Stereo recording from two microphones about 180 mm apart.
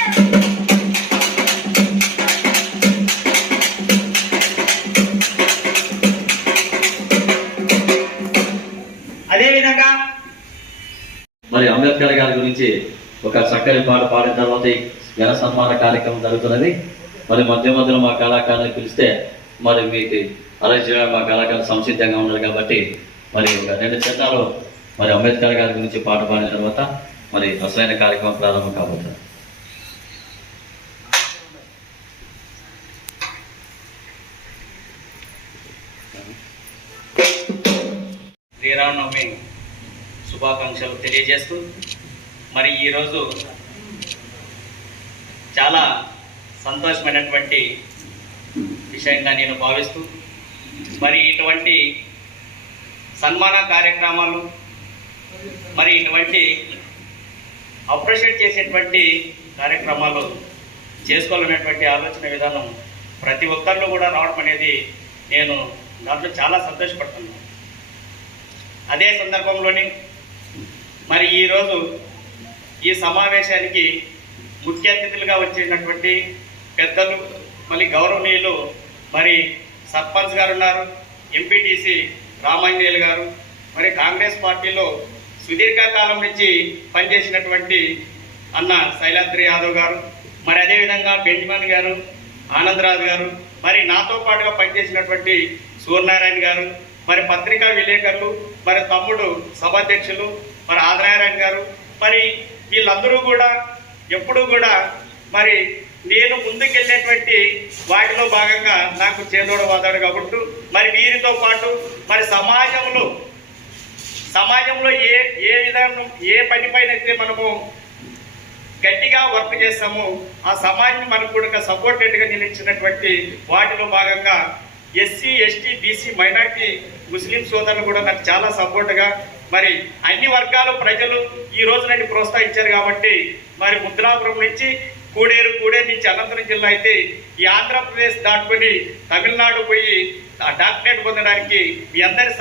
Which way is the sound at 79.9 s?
40° right (ahead or behind).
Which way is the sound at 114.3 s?
55° right (ahead or behind).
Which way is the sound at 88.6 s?
45° right (ahead or behind).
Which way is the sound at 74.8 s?
45° right (ahead or behind).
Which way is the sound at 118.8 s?
55° right (ahead or behind).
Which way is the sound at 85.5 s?
45° right (ahead or behind).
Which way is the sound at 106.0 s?
55° right (ahead or behind).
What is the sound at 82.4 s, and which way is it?
A man's voice, 40° right (ahead or behind).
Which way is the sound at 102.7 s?
50° right (ahead or behind).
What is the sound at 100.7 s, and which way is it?
A man's voice, 50° right (ahead or behind).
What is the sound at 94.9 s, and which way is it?
A man's voice, 50° right (ahead or behind).